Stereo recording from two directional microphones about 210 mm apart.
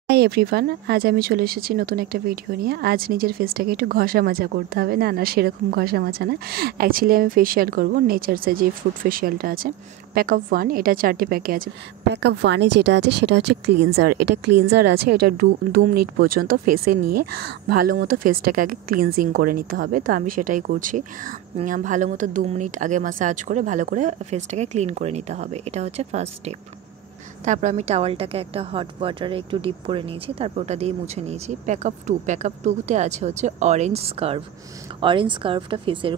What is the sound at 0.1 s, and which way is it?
Speech, 45° right (ahead or behind).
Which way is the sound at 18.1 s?
45° right (ahead or behind).